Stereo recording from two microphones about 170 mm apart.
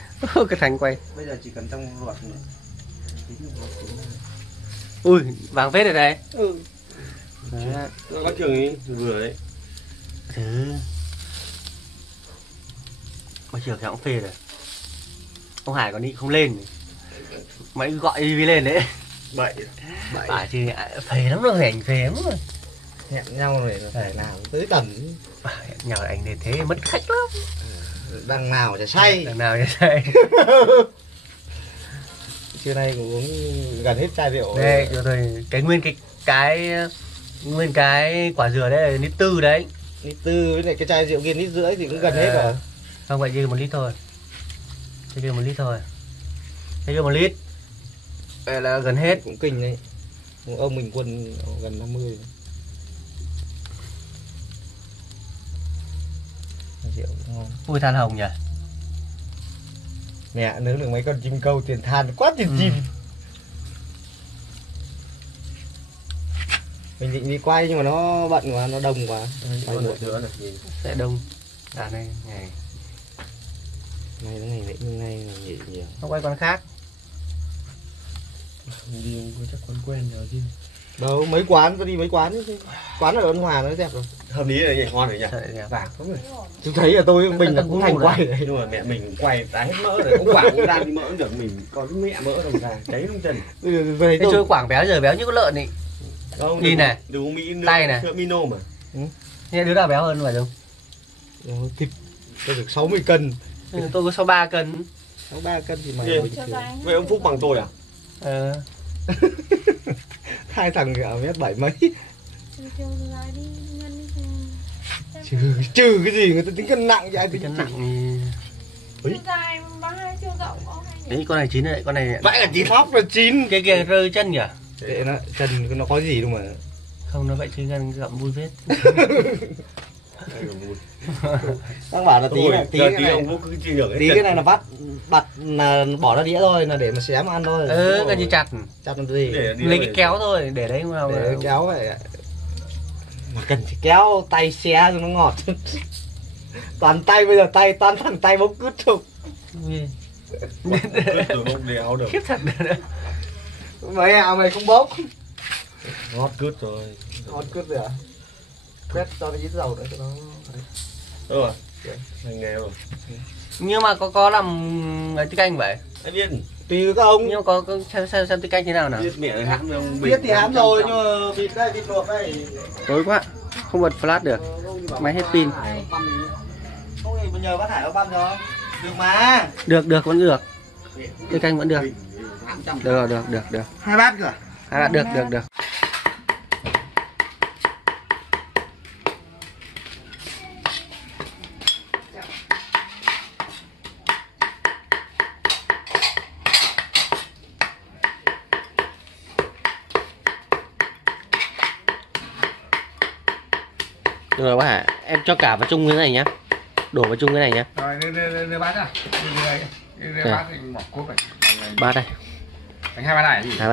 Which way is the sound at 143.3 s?
40° right (ahead or behind).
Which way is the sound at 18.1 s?
10° right (ahead or behind).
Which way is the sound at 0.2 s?
Centre (ahead or behind).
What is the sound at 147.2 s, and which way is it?
Speech, 30° right (ahead or behind).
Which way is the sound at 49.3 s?
50° right (ahead or behind).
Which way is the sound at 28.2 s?
50° right (ahead or behind).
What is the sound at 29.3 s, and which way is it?
Speech, 10° right (ahead or behind).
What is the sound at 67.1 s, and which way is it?
Speech, 45° right (ahead or behind).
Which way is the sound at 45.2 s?
Centre (ahead or behind).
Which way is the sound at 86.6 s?
55° right (ahead or behind).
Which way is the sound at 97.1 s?
55° right (ahead or behind).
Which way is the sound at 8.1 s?
65° right (ahead or behind).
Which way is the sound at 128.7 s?
50° right (ahead or behind).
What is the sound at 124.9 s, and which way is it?
Speech, 55° right (ahead or behind).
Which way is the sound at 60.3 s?
40° right (ahead or behind).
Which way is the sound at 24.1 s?
45° right (ahead or behind).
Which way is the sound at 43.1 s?
Centre (ahead or behind).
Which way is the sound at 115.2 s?
50° right (ahead or behind).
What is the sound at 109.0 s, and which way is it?
Speech, 55° right (ahead or behind).